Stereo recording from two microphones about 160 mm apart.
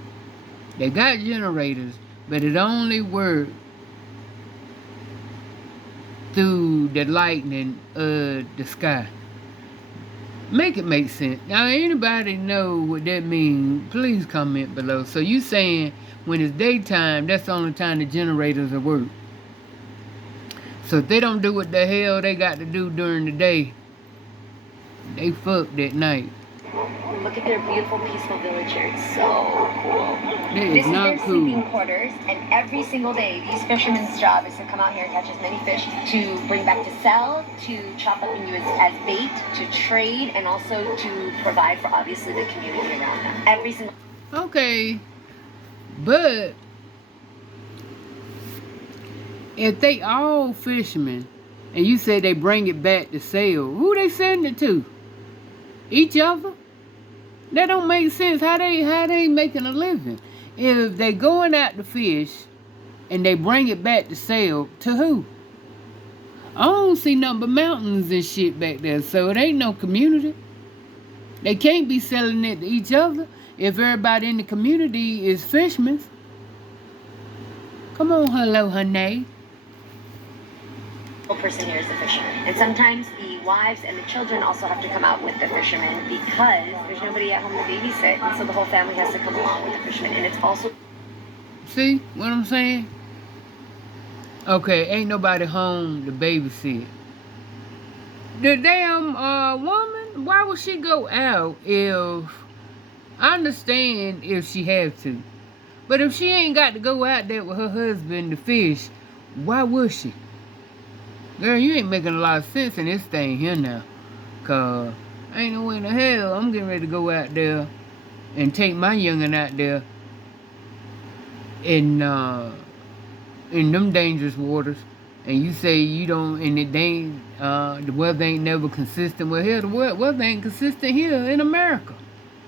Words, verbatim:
They got generators, but it only works through the lightning of the sky. Make it make sense. Now, anybody know what that means? Please comment below. So you saying when it's daytime, that's the only time the generators will work. So if they don't do what the hell they got to do during the day, they fucked at night. Look at their beautiful, peaceful village here. It's so cool. This is, is their cool. sleeping quarters, and every single day, these fishermen's job is to come out here and catch as many fish to bring back to sell, to chop up and use as bait, to trade, and also to provide for, obviously, the community around them. Every single... Okay, but if they all fishermen, and you say they bring it back to sell, who they sending it to? Each other? That don't make sense. How they how they making a living? If they going out to fish and they bring it back to sell, to who? I don't see nothing but mountains and shit back there, so it ain't no community. They can't be selling it to each other if everybody in the community is fishermen. Come on, hello, honey. Person here is the fisherman, and sometimes the wives and the children also have to come out with the fishermen because there's nobody at home to babysit, and so the whole family has to come along with the fisherman. And it's also, see what I'm saying? Okay, ain't nobody home to babysit. The damn uh woman, why would she go out if, I understand if she had to, but if she ain't got to go out there with her husband to fish, why would she? Girl, you ain't making a lot of sense in this thing here now. Cause ain't no way in the hell I'm getting ready to go out there and take my youngin' out there in uh in them dangerous waters. And you say you don't, and it ain't, uh, the weather ain't never consistent. Well, hell, the weather ain't consistent here in America.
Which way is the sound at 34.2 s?
30° right (ahead or behind).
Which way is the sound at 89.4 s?
45° right (ahead or behind).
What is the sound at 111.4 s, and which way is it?
Speech, 15° right (ahead or behind).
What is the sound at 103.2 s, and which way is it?
Speech, 10° right (ahead or behind).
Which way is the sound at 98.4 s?
10° right (ahead or behind).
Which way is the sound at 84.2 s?
25° right (ahead or behind).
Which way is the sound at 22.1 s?
5° right (ahead or behind).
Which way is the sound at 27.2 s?
50° right (ahead or behind).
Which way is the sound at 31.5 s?
40° right (ahead or behind).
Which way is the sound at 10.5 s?
5° right (ahead or behind).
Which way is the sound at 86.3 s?
45° right (ahead or behind).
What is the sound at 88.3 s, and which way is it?
Speech, 20° right (ahead or behind).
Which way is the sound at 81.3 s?
55° right (ahead or behind).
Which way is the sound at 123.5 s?
10° right (ahead or behind).